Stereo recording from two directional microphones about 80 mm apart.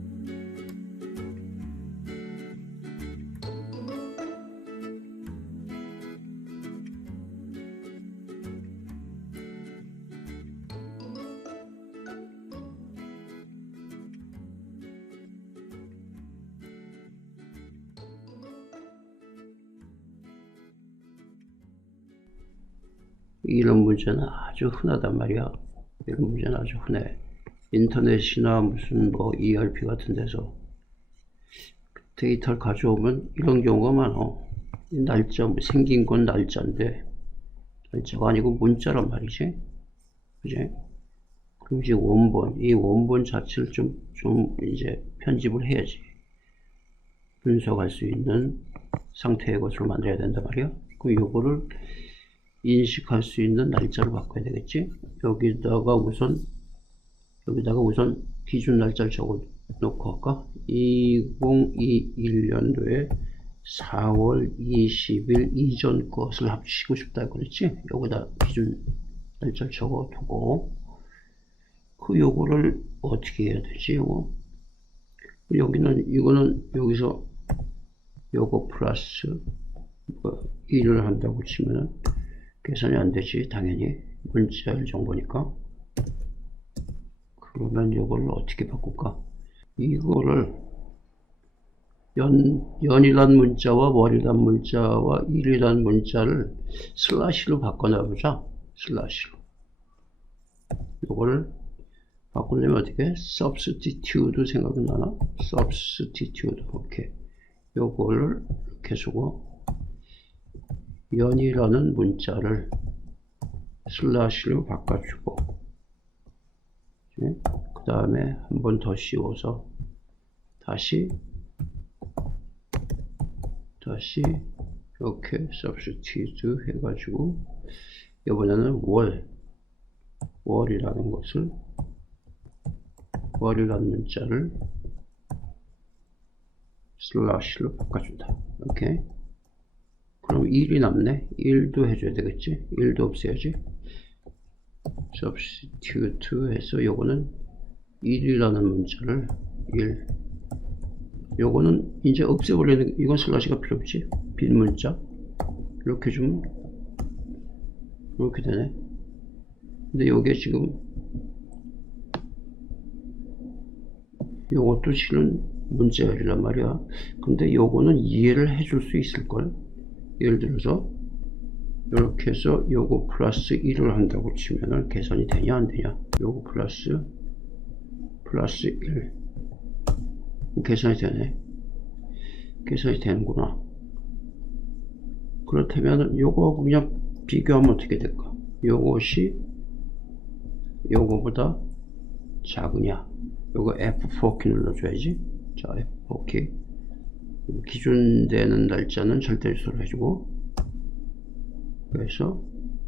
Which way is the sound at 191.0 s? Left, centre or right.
Centre.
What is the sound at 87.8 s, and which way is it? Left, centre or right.
Speech, centre.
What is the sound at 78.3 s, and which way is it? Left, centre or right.
Speech, centre.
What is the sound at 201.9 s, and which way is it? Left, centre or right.
Speech, centre.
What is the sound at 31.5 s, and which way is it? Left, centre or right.
Speech, centre.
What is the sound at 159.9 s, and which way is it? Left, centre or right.
Speech, centre.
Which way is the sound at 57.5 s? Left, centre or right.
Centre.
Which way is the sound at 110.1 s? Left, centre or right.
Centre.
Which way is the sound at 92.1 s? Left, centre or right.
Centre.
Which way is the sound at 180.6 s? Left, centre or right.
Centre.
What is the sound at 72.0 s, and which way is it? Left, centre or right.
Speech, centre.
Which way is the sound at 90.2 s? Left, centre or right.
Centre.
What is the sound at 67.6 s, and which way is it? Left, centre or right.
Speech, centre.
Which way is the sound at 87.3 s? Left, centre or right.
Centre.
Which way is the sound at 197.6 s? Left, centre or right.
Centre.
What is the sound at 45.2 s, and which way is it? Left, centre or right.
Speech, centre.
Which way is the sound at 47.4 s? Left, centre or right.
Centre.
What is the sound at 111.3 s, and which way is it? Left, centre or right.
Speech, centre.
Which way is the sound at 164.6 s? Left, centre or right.
Centre.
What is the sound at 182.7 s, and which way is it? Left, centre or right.
Speech, centre.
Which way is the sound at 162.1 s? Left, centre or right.
Right.